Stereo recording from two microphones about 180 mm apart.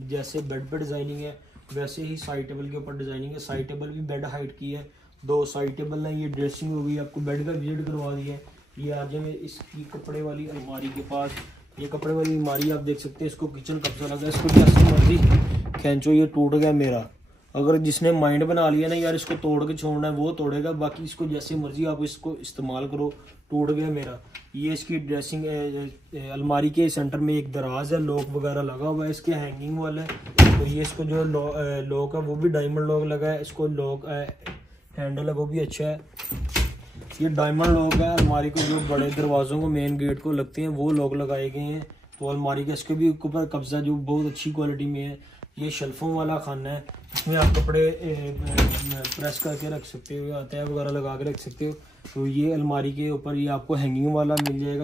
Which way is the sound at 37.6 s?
Centre (ahead or behind).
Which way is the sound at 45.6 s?
Centre (ahead or behind).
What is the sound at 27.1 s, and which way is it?
Speech, centre (ahead or behind).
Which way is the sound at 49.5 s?
10° left (ahead or behind).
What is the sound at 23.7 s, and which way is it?
Speech, 20° right (ahead or behind).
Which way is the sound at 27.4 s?
20° right (ahead or behind).